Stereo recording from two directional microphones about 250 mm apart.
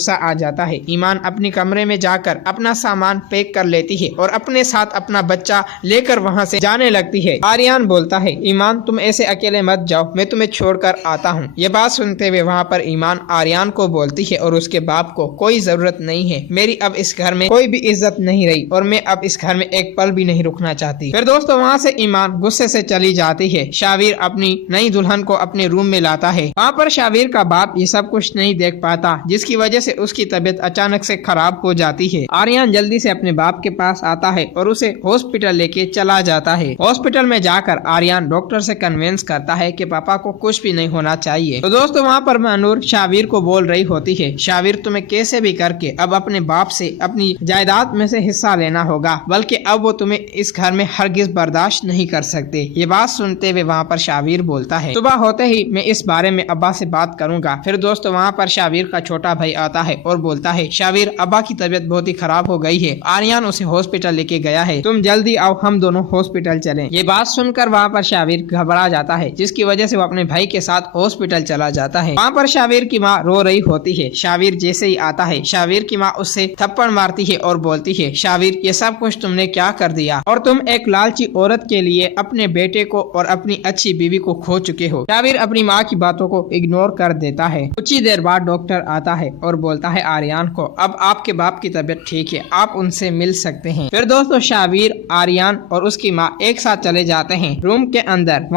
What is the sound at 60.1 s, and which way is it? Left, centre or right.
Speech, centre.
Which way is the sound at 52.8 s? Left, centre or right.
Centre.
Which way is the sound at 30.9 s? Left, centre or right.
Centre.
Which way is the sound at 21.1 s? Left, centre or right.
Left.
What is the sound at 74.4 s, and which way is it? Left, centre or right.
Speech, left.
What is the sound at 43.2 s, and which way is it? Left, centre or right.
Speech, left.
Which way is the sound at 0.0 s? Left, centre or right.
Centre.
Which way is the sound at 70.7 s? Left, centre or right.
Left.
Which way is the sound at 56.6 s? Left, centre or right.
Centre.